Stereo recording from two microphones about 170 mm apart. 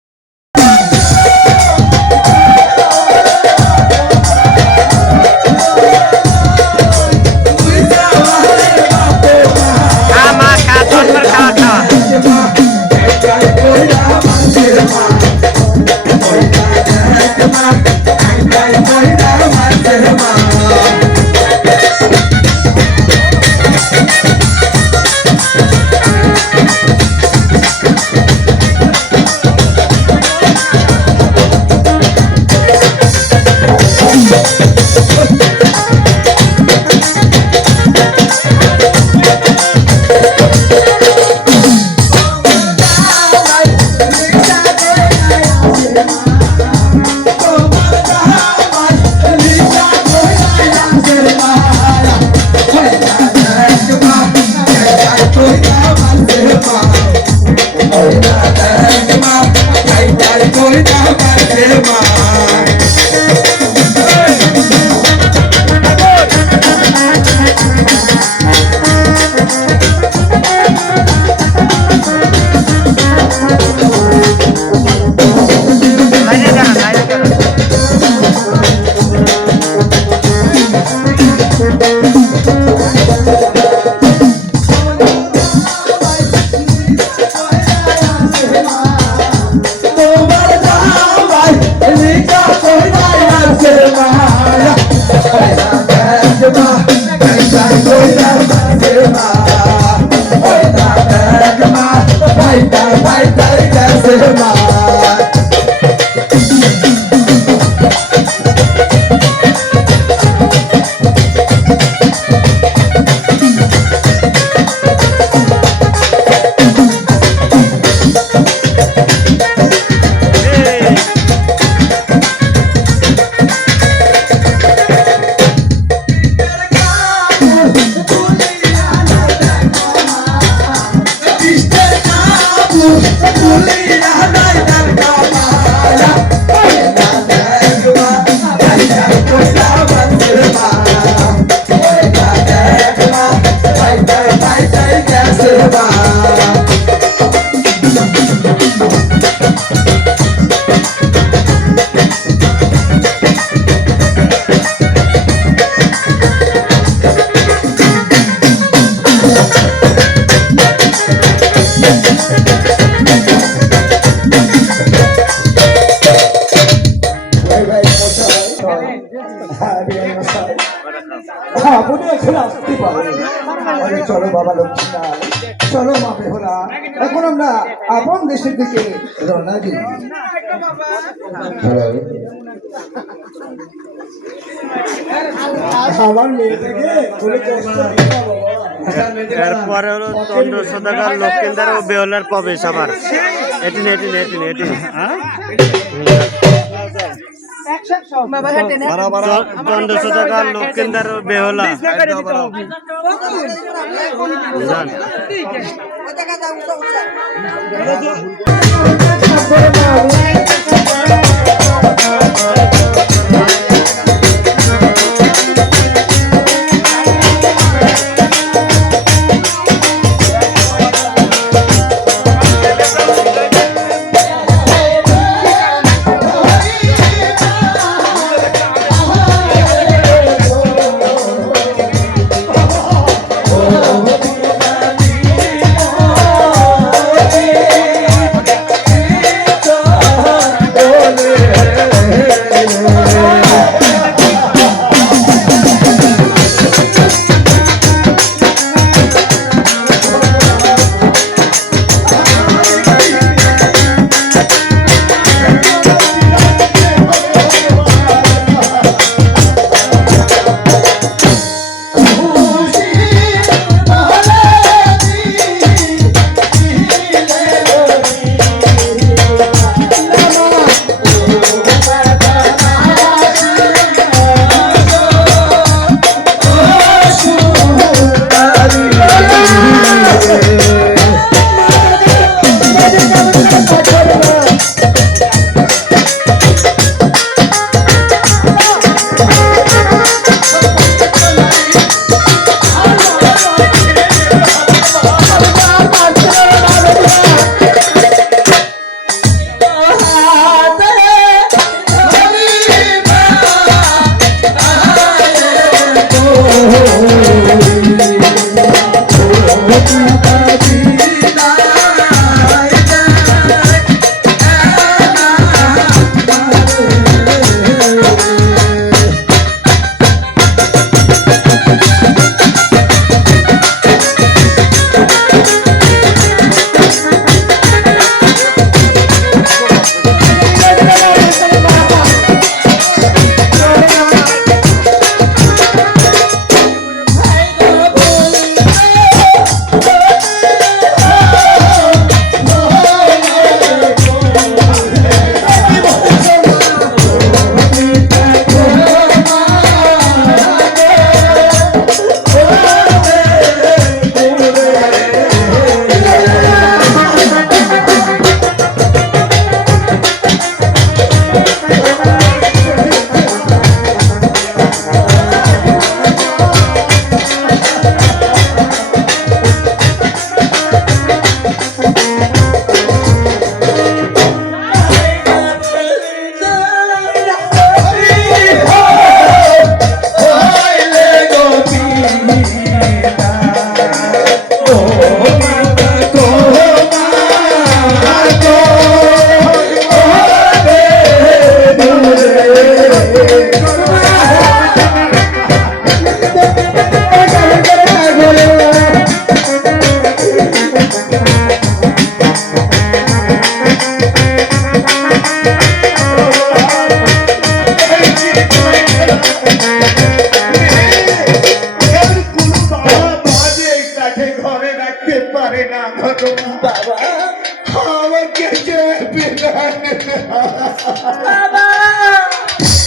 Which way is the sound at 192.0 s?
Centre (ahead or behind).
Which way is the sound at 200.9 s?
5° right (ahead or behind).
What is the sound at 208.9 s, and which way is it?
Music, 90° right.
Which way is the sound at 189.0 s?
20° right (ahead or behind).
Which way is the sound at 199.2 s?
45° right (ahead or behind).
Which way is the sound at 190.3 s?
10° right (ahead or behind).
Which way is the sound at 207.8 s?
60° left (ahead or behind).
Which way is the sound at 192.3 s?
25° right (ahead or behind).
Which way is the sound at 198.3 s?
25° right (ahead or behind).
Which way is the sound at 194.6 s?
45° left (ahead or behind).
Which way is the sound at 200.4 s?
20° right (ahead or behind).